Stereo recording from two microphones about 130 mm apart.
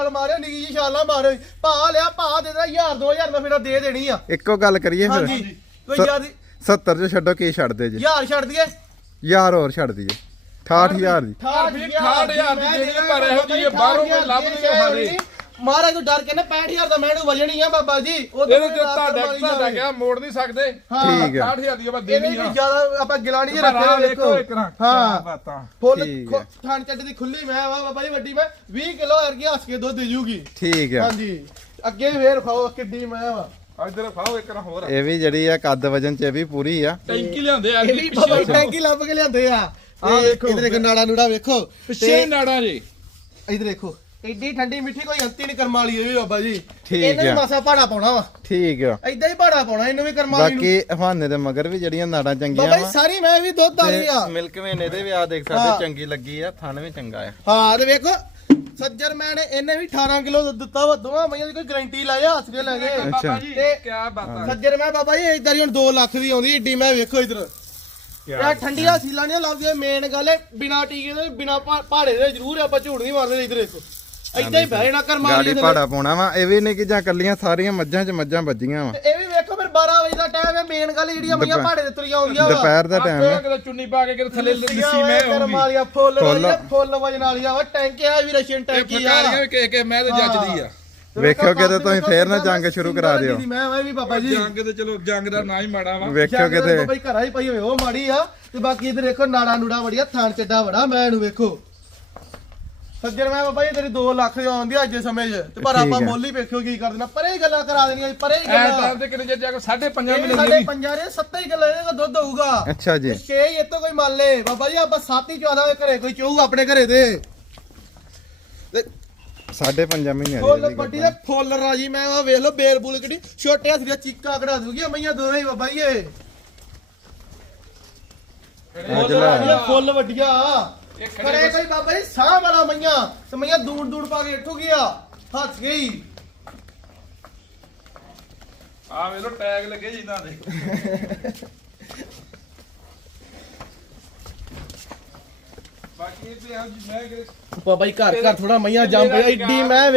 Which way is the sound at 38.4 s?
80° left.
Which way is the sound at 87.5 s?
35° right (ahead or behind).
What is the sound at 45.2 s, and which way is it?
Speech, 45° left (ahead or behind).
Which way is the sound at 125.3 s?
20° right (ahead or behind).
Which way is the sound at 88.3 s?
45° right (ahead or behind).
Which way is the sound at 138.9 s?
15° right (ahead or behind).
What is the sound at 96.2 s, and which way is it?
A man's voice, 10° left (ahead or behind).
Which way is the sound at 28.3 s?
40° right (ahead or behind).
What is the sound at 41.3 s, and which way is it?
A man's voice, 90° left.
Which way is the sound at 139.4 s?
5° left (ahead or behind).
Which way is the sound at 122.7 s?
90° left.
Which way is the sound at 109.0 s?
15° left (ahead or behind).